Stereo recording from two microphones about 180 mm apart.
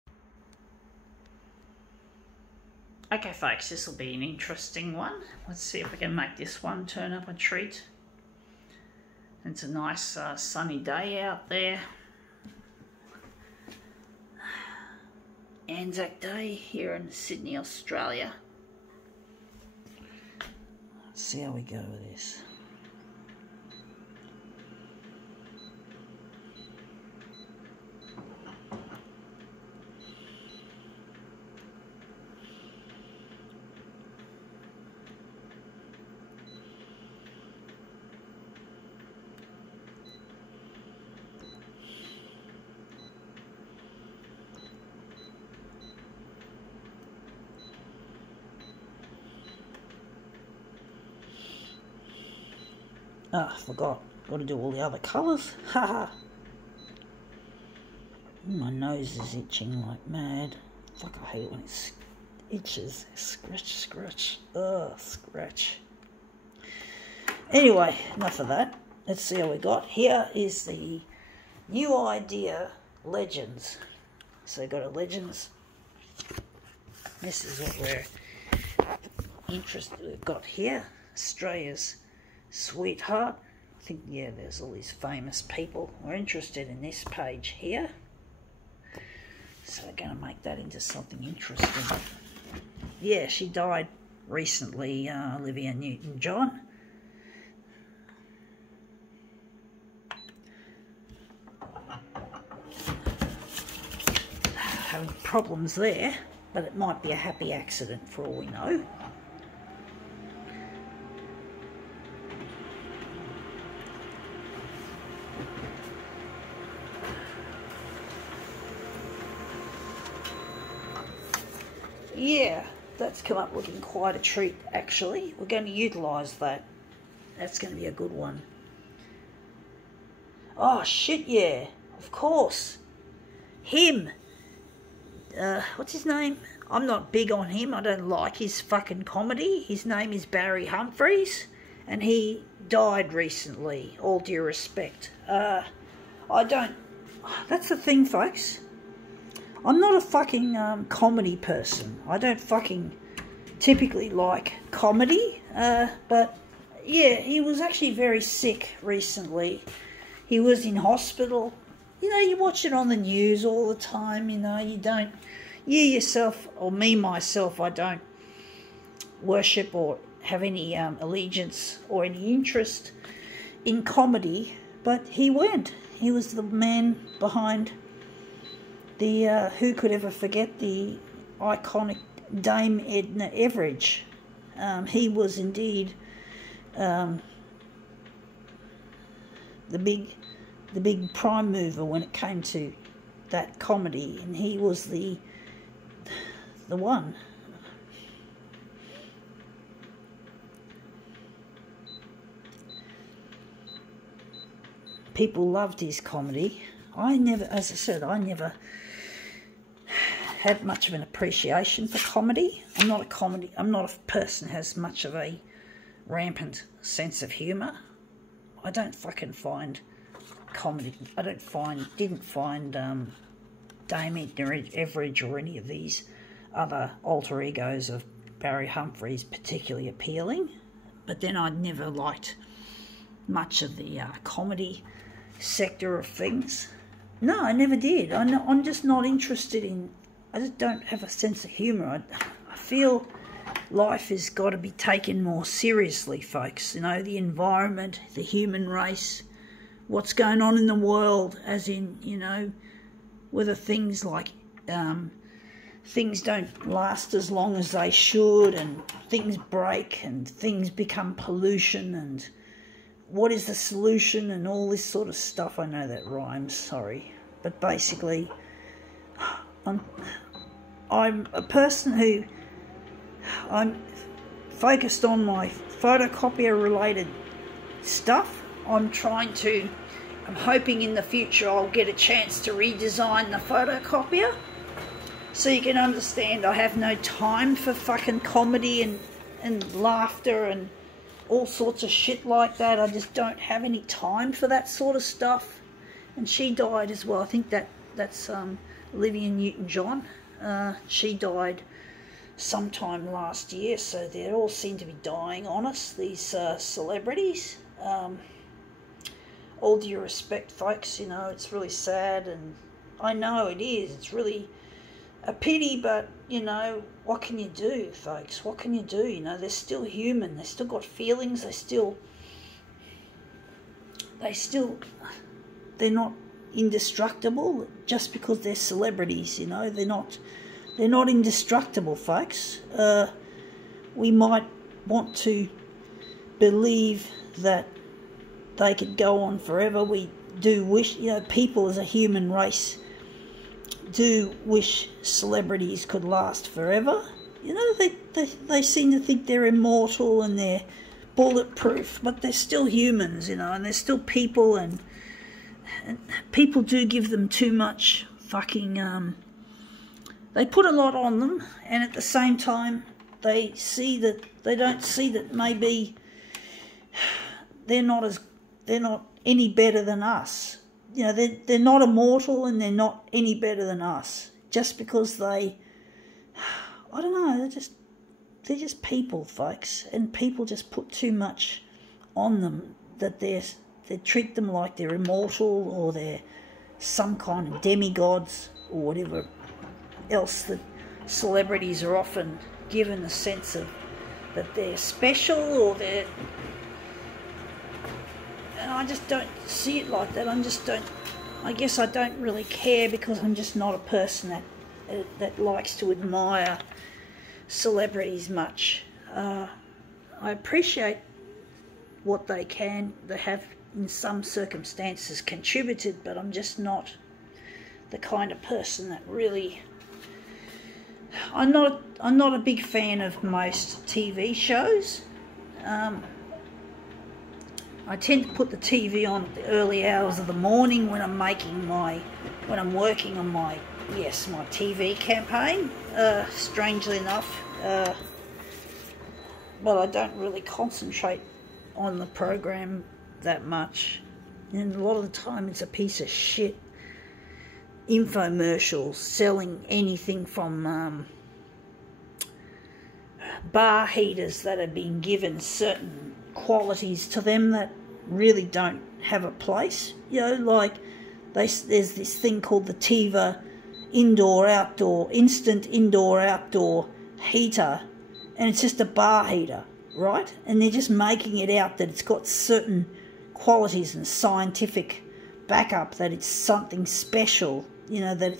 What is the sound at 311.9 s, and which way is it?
Speech, 20° right (ahead or behind).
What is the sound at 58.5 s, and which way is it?
Speech, 25° right (ahead or behind).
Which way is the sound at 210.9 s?
15° right (ahead or behind).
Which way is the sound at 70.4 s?
15° right (ahead or behind).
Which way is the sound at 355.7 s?
5° right (ahead or behind).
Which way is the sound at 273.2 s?
15° right (ahead or behind).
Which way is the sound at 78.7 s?
50° right (ahead or behind).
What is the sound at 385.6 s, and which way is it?
Speech, 20° right (ahead or behind).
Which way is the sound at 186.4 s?
20° right (ahead or behind).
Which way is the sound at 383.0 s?
20° right (ahead or behind).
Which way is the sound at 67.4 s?
20° right (ahead or behind).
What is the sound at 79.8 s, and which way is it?
Speech, 35° right (ahead or behind).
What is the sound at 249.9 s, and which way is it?
Speech, 20° right (ahead or behind).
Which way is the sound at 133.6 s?
Centre (ahead or behind).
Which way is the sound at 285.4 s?
10° right (ahead or behind).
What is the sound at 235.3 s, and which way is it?
Speech, 5° right (ahead or behind).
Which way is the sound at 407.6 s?
5° right (ahead or behind).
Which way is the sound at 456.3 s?
15° right (ahead or behind).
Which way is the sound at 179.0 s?
15° right (ahead or behind).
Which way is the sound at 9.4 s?
5° left (ahead or behind).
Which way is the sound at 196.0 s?
20° right (ahead or behind).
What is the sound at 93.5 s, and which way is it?
Speech, 10° right (ahead or behind).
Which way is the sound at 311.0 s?
Centre (ahead or behind).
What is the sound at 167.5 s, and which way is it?
A woman's voice, 5° right (ahead or behind).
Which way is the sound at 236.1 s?
15° right (ahead or behind).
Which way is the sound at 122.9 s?
15° right (ahead or behind).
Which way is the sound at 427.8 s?
10° right (ahead or behind).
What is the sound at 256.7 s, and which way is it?
Speech, 20° right (ahead or behind).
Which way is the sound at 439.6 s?
5° right (ahead or behind).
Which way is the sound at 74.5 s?
15° right (ahead or behind).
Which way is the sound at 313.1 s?
5° right (ahead or behind).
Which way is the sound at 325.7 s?
15° right (ahead or behind).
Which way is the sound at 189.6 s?
20° right (ahead or behind).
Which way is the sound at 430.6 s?
10° right (ahead or behind).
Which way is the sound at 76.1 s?
35° right (ahead or behind).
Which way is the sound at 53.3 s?
25° right (ahead or behind).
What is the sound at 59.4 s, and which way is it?
Speech, 25° right (ahead or behind).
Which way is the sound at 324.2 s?
5° right (ahead or behind).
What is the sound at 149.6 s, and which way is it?
Speech, 15° right (ahead or behind).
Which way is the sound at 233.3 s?
10° right (ahead or behind).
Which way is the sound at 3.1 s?
Centre (ahead or behind).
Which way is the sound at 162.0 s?
15° right (ahead or behind).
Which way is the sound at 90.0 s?
10° right (ahead or behind).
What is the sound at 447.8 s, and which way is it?
Speech, 10° right (ahead or behind).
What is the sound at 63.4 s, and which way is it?
Speech, 15° right (ahead or behind).